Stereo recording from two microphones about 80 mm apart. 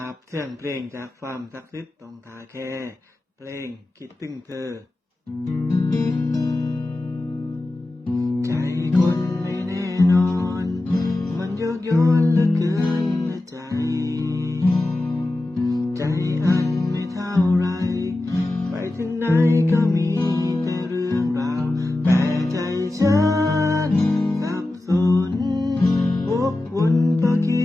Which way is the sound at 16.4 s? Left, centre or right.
Right.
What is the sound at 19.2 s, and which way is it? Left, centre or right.
Music, right.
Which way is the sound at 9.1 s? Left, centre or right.
Left.